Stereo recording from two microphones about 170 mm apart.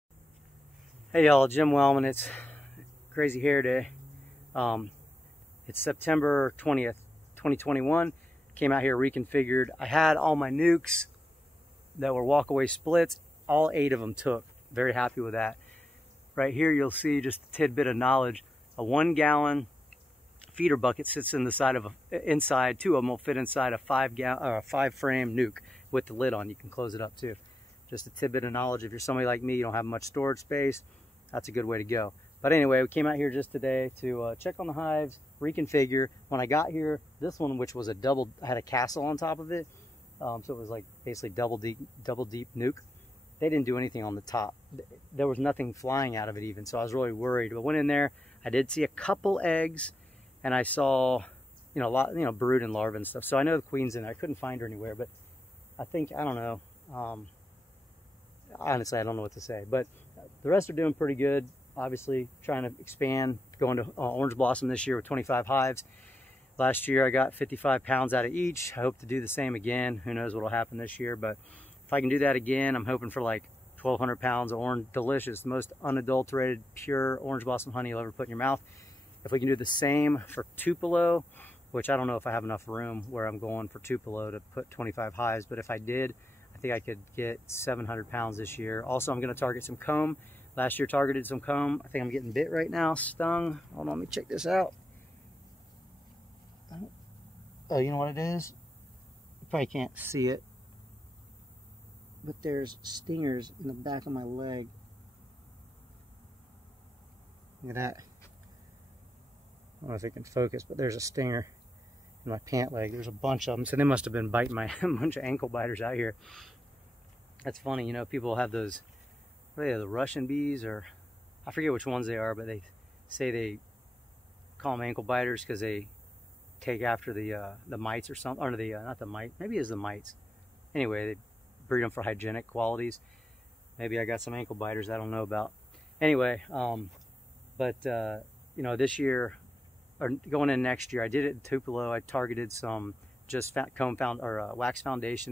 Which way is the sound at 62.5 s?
10° left (ahead or behind).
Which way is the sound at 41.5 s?
20° left (ahead or behind).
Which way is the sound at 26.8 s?
25° left (ahead or behind).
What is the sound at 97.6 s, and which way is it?
Speech, 20° left (ahead or behind).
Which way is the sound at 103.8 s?
25° right (ahead or behind).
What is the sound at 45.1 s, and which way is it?
Speech, 5° left (ahead or behind).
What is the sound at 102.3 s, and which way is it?
Speech, 25° right (ahead or behind).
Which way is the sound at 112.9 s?
Centre (ahead or behind).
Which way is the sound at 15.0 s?
5° left (ahead or behind).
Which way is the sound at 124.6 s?
Centre (ahead or behind).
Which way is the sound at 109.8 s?
20° right (ahead or behind).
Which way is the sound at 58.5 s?
15° left (ahead or behind).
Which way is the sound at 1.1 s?
5° left (ahead or behind).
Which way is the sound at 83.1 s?
10° left (ahead or behind).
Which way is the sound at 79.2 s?
25° left (ahead or behind).